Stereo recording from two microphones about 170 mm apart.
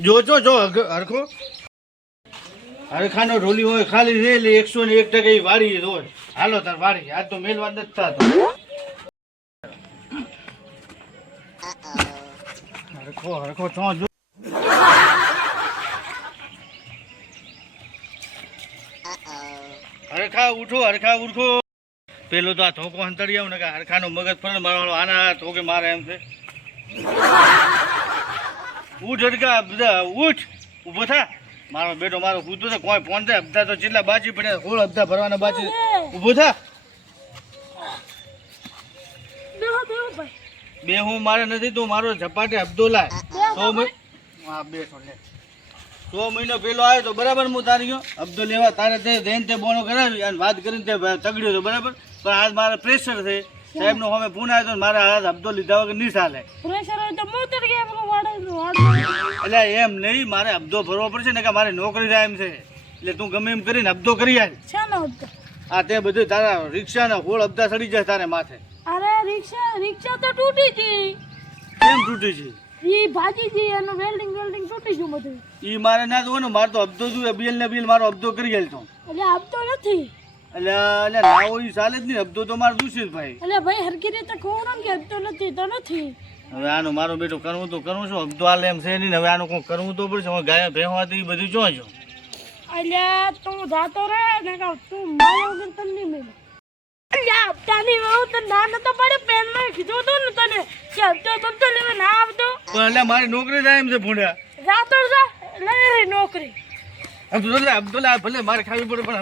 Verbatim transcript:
જો જો જો હરખો હરખાનો રોલી હોય ખાલી રેલી એકસો ને એક ટકા વાળી હોય. હાલો તાર વાળી આજ તો મેલવા નથી થતો. હરખો હરખો છો જો હરખા ઉઠો હરખા ઉઠો. પેલો તો આ ધોકો હંતડી આવું ને કે હરખાનો મગજ ફરે મારવાળો આના ધોકે મારે એમ છે. ઉઠ હરખા બધા ઉઠ ઊભો થા. મારો બેટો મારો કૂદતો છે કોઈ ફોન થાય હપ્તા તો જેટલા બાજી પડે હોળ હપ્તા ભરવાના બાજી. ઊભો થા. બે હું મારે નથી તું મારો ઝપાટે હપ્તો લાય. સો મહિના બેઠો લે સો મહિનો પેલો આવ્યો તો બરાબર હું તારી ગયો હપ્તો લેવા તારે તે દેન તે બોનો કરાવી અને વાત કરીને તે તગડ્યો તો બરાબર. પણ આજ મારે પ્રેશર છે સાહેબ નો હવે ફોન આવ્યો તો મારે હાથ હપ્તો લીધા વગર નહીં ચાલે. એટલે એમ નહીં મારે હપ્તો ભરવો પડશે ને કે મારે નોકરી જાય એમ છે. એટલે તું ગમે એમ કરીને હપ્તો કરી આવ. હા તે બધું તારા રિક્ષા ના હોળ હપ્તા ચડી જાય તારે માથે. અરે રિક્ષા રિક્ષા તો તૂટી ગઈ. કેમ તૂટી ગઈ? ઈ ભાજી ગઈ એનું વેલ્ડિંગ વેલ્ડિંગ તૂટી ગયું બધું. ઈ મારે ના તો માર તો હપ્તો જોઈએ બિલ ને બિલ મારો હપ્તો કરી આલ તો. એટલે હપ્તો નથી. એટલે એટલે નાવો ઈ ચાલે જ નહીં હપ્તો તો માર દુશિત ભાઈ. એટલે ભાઈ હરકી રીતે કહું ને કે હપ્તો નથી તો નથી. હવે આનું મારો બેટો કરવું તો કરવું છું હપ્તો હાલ એમ છે નહીં. હવે આનું કોઈ કરવું તો પડશે. હવે ગાય ભેહવાથી બધું જોજો. એટલે તું જાતો રહે ને કે તું મારો વગર તને નહીં મળે. અલ્યા હપ્તાની વાવ તો ના નતો પડે પેન માં કીધું તો ને તને કે હપ્તો હપ્તો લેવા ના આવતો. પણ એટલે મારી નોકરી જાય એમ છે ભૂંડ્યા. જાતો જા લે નોકરી. હપ્તો લે હપ્તો લે ભલે મારે ખાવી પડે પણ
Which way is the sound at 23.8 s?
10° left (ahead or behind).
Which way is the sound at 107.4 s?
Centre (ahead or behind).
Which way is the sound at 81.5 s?
10° left (ahead or behind).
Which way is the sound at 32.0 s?
15° left (ahead or behind).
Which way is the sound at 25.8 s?
5° right (ahead or behind).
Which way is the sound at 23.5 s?
10° right (ahead or behind).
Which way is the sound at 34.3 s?
10° left (ahead or behind).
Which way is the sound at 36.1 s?
Centre (ahead or behind).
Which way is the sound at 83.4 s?
30° left (ahead or behind).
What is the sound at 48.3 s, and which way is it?
A man's voice, 5° left (ahead or behind).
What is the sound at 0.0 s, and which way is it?
Speech, 20° left (ahead or behind).